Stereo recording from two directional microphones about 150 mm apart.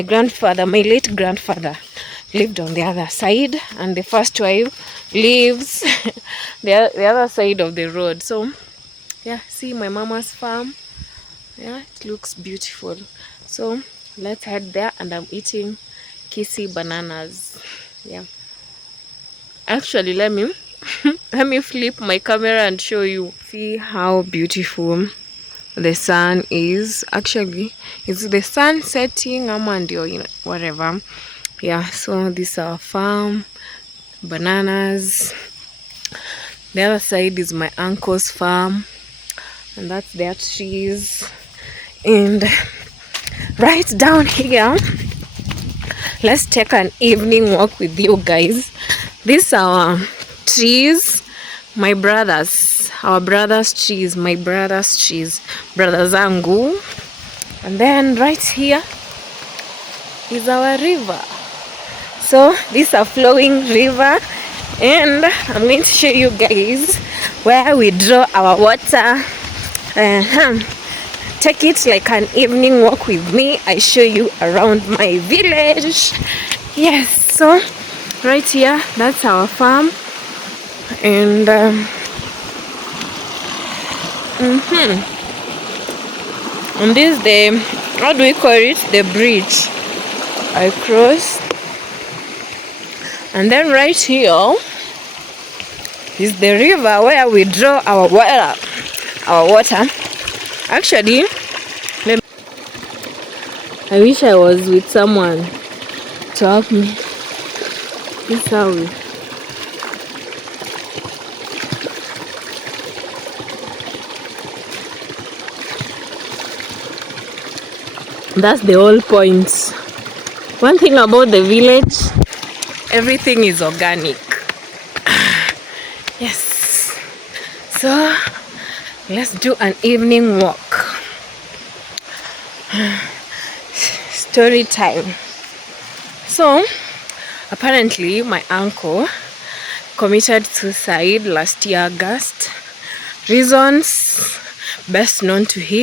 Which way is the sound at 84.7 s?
15° right (ahead or behind).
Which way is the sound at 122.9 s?
15° right (ahead or behind).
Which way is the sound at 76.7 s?
5° right (ahead or behind).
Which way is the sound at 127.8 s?
10° right (ahead or behind).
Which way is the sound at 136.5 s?
25° right (ahead or behind).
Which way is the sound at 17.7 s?
5° left (ahead or behind).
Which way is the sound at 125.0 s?
Centre (ahead or behind).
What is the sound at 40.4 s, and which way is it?
Speech, 35° right (ahead or behind).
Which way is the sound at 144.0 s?
10° right (ahead or behind).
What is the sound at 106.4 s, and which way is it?
Speech, 25° right (ahead or behind).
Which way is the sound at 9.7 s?
15° left (ahead or behind).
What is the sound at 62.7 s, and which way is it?
Speech, 20° right (ahead or behind).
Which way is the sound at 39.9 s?
15° right (ahead or behind).